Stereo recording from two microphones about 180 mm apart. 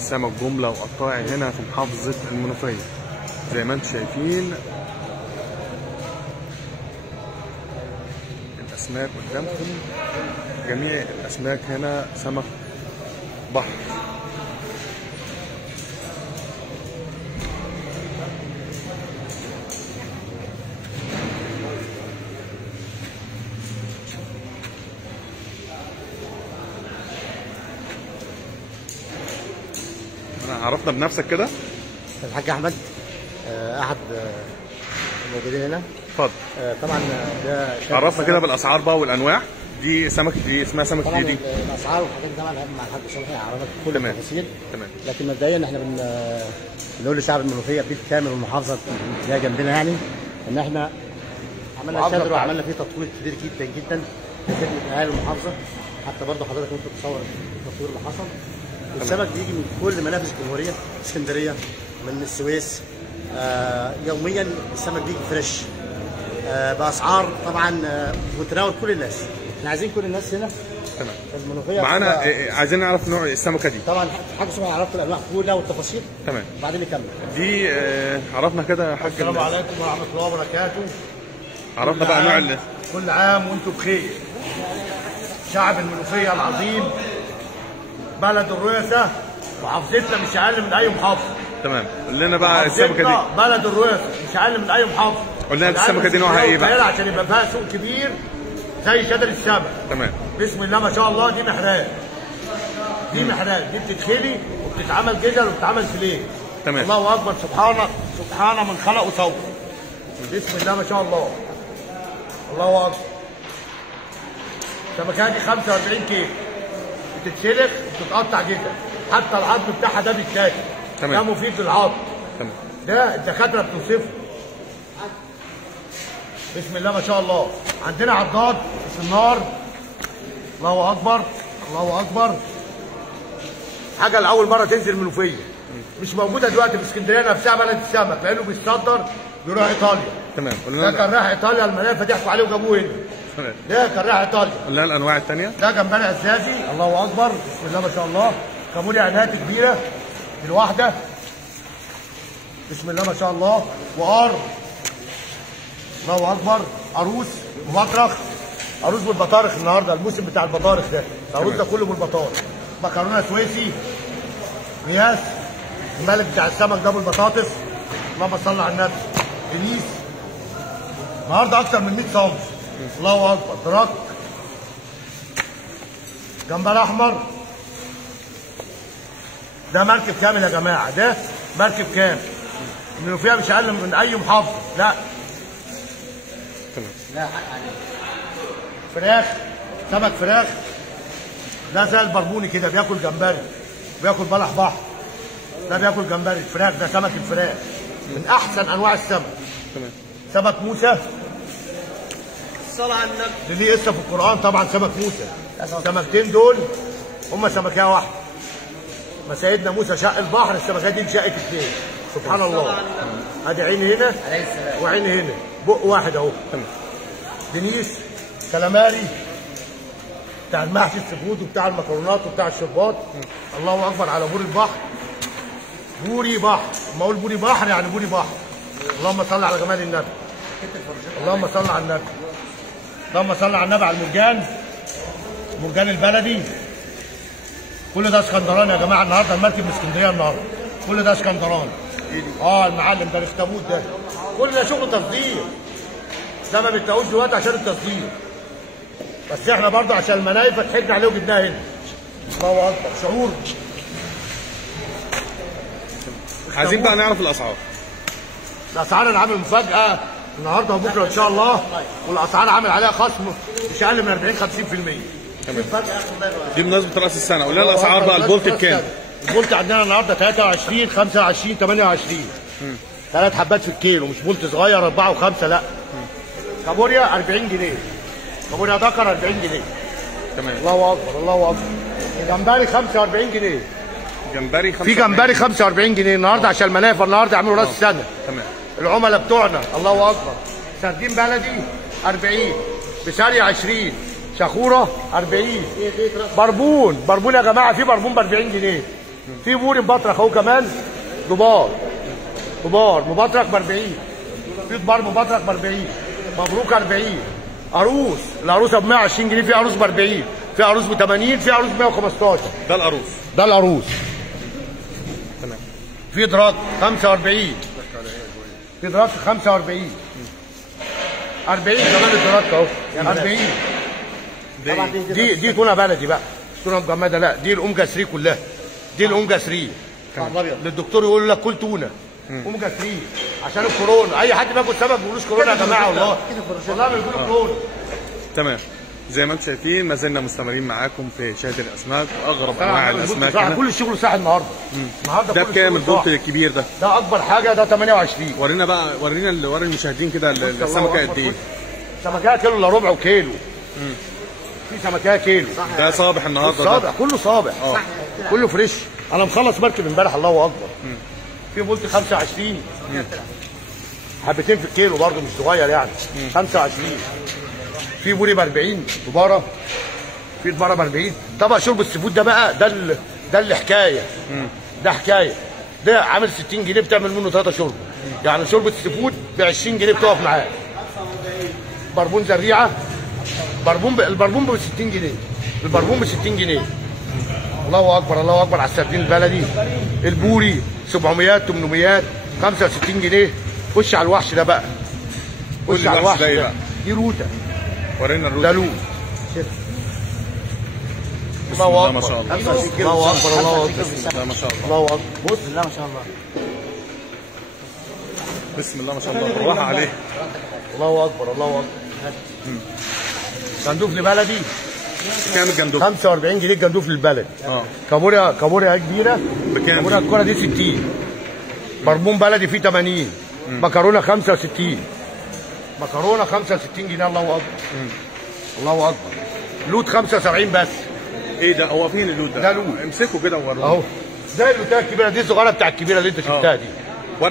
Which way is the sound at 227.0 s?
Centre (ahead or behind).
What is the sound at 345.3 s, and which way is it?
A man's voice, 20° left (ahead or behind).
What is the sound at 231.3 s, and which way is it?
A man's voice, 10° left (ahead or behind).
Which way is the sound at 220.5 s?
15° left (ahead or behind).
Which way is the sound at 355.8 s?
20° left (ahead or behind).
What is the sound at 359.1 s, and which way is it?
A man's voice, 40° left (ahead or behind).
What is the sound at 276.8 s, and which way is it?
A man's voice, 10° left (ahead or behind).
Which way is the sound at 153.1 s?
15° left (ahead or behind).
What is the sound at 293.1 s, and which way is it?
A man's voice, 5° left (ahead or behind).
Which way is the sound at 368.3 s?
15° left (ahead or behind).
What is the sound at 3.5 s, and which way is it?
Speech, 15° left (ahead or behind).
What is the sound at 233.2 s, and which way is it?
A man's voice, 35° left (ahead or behind).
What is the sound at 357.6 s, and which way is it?
A man's voice, 20° left (ahead or behind).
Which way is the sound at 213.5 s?
15° left (ahead or behind).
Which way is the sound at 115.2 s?
10° left (ahead or behind).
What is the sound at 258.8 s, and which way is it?
A man's voice, 20° left (ahead or behind).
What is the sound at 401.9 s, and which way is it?
A man's voice, 15° left (ahead or behind).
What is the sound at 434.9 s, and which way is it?
A man's voice, centre (ahead or behind).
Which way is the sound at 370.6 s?
10° right (ahead or behind).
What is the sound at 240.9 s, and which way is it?
A man's voice, 30° left (ahead or behind).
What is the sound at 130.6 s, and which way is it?
A man's voice, 10° left (ahead or behind).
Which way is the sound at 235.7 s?
40° left (ahead or behind).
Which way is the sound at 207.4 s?
15° left (ahead or behind).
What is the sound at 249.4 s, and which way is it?
A man's voice, 15° left (ahead or behind).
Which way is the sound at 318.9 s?
15° left (ahead or behind).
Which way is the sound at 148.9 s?
15° left (ahead or behind).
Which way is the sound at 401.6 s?
5° left (ahead or behind).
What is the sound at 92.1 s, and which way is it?
A man's voice, 15° left (ahead or behind).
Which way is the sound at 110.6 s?
10° left (ahead or behind).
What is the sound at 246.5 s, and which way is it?
A man's voice, 10° left (ahead or behind).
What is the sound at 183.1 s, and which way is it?
A man's voice, 10° left (ahead or behind).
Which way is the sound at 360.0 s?
20° left (ahead or behind).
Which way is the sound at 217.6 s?
10° left (ahead or behind).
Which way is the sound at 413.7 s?
10° left (ahead or behind).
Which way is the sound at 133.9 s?
15° left (ahead or behind).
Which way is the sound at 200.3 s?
15° left (ahead or behind).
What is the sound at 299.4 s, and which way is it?
A man's voice, 10° left (ahead or behind).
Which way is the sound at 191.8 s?
20° left (ahead or behind).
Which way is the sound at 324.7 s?
15° left (ahead or behind).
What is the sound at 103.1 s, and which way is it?
A man's voice, 15° left (ahead or behind).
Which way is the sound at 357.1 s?
Centre (ahead or behind).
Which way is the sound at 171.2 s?
20° left (ahead or behind).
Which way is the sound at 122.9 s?
10° left (ahead or behind).